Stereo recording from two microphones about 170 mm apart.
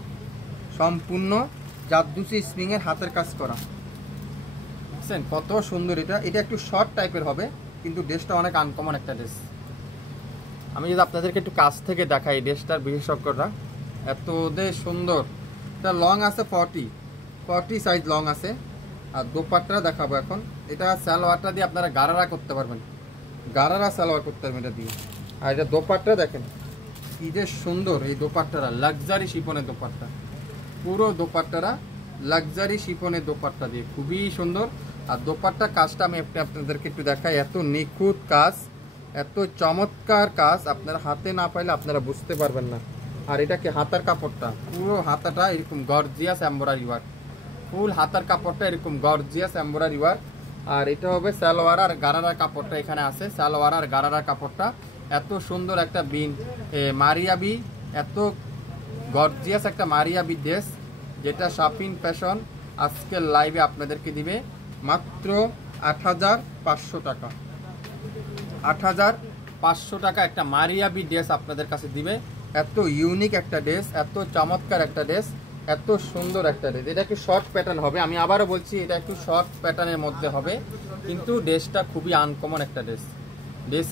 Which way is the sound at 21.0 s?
25° left (ahead or behind).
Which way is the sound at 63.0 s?
20° left (ahead or behind).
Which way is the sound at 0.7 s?
15° left (ahead or behind).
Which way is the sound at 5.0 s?
25° left (ahead or behind).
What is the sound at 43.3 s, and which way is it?
Speech, 15° left (ahead or behind).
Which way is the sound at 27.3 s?
20° left (ahead or behind).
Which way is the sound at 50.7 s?
10° left (ahead or behind).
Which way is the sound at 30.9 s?
20° left (ahead or behind).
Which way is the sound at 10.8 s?
25° left (ahead or behind).